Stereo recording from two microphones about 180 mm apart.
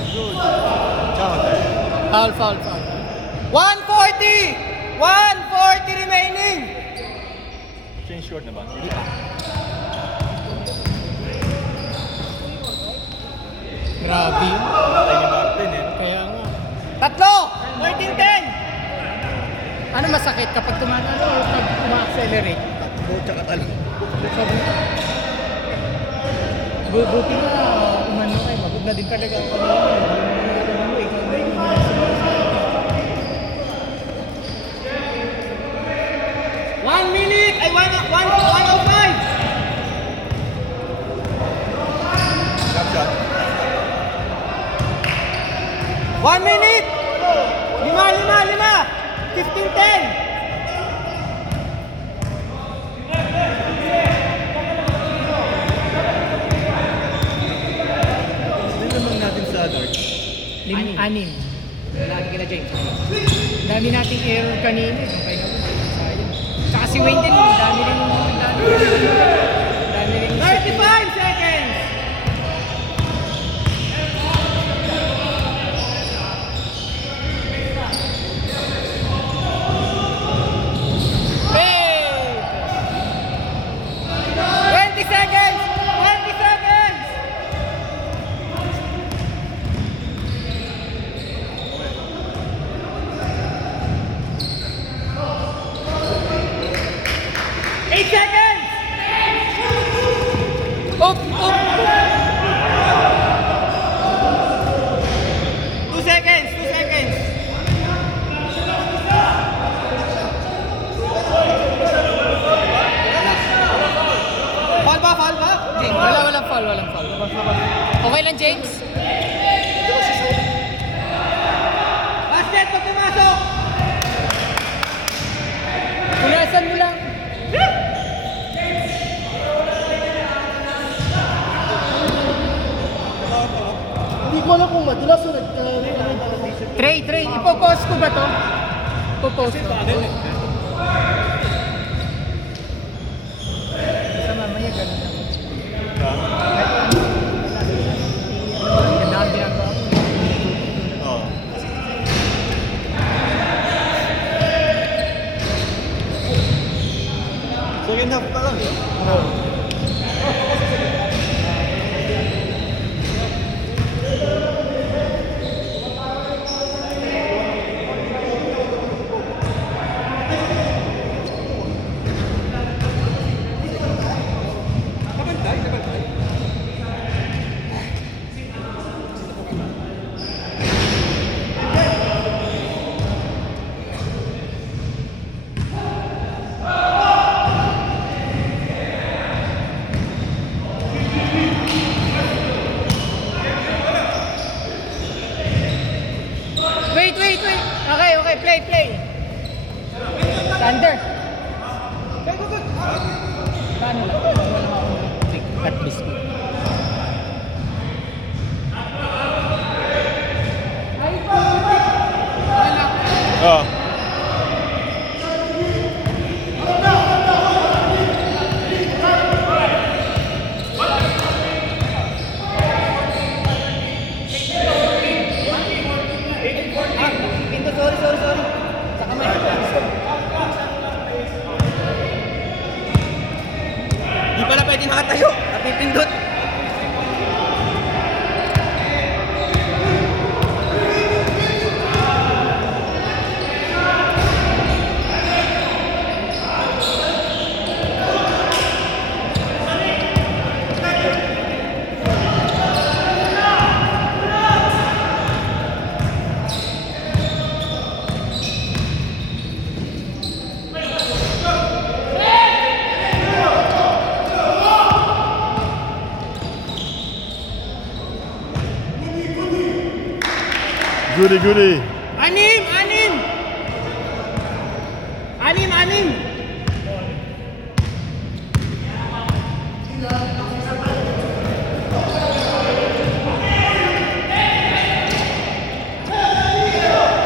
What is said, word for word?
Good. Foul, foul, foul. one forty! one forty remaining! Change short na ba? Hindi pa. Grabe. Patay ni Martin eh. Kaya nga. Tatlo! fourteen ten! Ano masakit kapag tumaan ano o pag uma-accelerate? Tatlo tsaka talo. Buti na umano kayo. Magod na din talaga ako. One minute! Ay, one, one, one oh five! Stop shot. One minute! Lima, lima, lima! fifteen ten! Ano naman natin sa dark? Anim. Anim. Lagi ka na, James. Dami nating error kanina. Okay na mo. Sayang. Tsaka si Wayne din. Dami rin yung mga dami. Dami rin yung thirty-five seconds! eight seconds! Up, up! two seconds, two seconds! Fall ba, fall ba? James, wala, walang fall, walang fall. Okay lang, James? Basket, pag pumasok! Punasan mo lang. Hindi ko alam kung madulas o nag- Trey, Trey, ipopost ko ba to? Ipopost ko. Basta mamaya ganun lang. Gandaan ginagawa ko. Oo. Second half pa lang eh. Oo. Wait, wait, wait. Okay, okay, play, play. Thunder. Paano lang? At biscuit. Oh. Sorry, sorry, sorry. Sa kamay. Di pala pwede makatayo. Napipindot. Goody, goody. Anim, anim. Anim, anim.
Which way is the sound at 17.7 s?
35° left (ahead or behind).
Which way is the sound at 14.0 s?
35° right (ahead or behind).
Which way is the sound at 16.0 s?
35° right (ahead or behind).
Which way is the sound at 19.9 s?
20° left (ahead or behind).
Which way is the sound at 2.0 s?
30° right (ahead or behind).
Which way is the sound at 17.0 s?
15° left (ahead or behind).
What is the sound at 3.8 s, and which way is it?
A man's voice, 10° left (ahead or behind).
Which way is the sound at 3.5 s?
20° left (ahead or behind).